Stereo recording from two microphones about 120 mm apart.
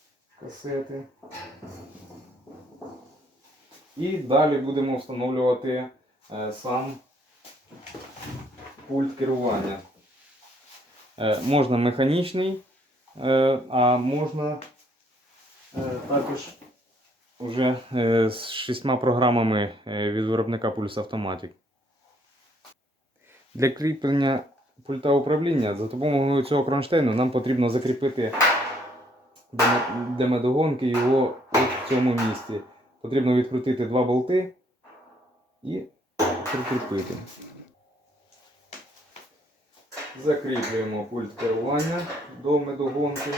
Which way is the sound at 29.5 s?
60° right (ahead or behind).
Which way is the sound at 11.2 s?
50° right (ahead or behind).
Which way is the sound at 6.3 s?
45° right (ahead or behind).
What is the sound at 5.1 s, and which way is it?
Speech, 55° right (ahead or behind).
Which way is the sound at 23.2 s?
25° right (ahead or behind).